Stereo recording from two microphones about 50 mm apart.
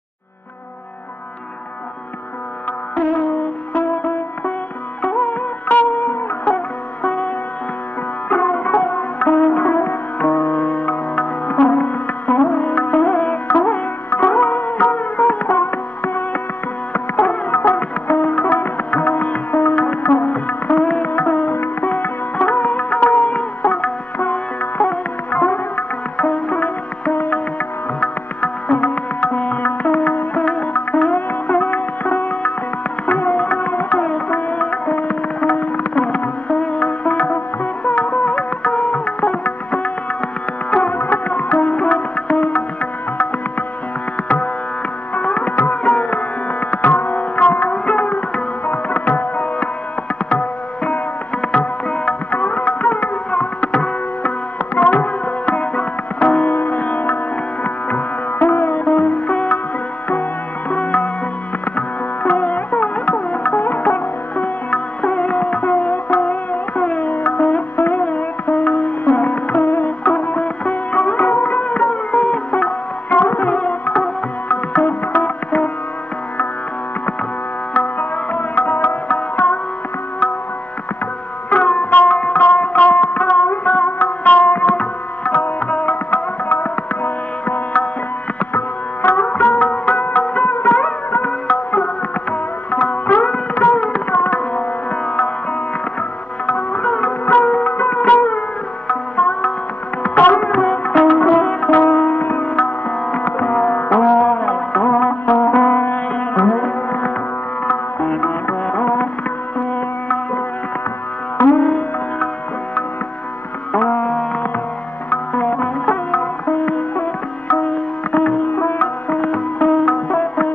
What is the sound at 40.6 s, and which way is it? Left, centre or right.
Music, left.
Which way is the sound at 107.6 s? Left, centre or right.
Left.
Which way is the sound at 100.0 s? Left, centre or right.
Left.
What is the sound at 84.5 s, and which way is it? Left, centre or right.
Tabla, left.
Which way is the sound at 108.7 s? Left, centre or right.
Left.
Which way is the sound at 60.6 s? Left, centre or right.
Left.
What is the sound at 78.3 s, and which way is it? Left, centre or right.
Music, left.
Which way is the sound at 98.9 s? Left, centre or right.
Left.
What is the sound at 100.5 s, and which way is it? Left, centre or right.
Music, left.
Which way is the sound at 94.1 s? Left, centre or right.
Left.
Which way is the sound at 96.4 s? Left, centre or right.
Left.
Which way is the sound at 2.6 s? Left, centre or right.
Left.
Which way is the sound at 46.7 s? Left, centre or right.
Left.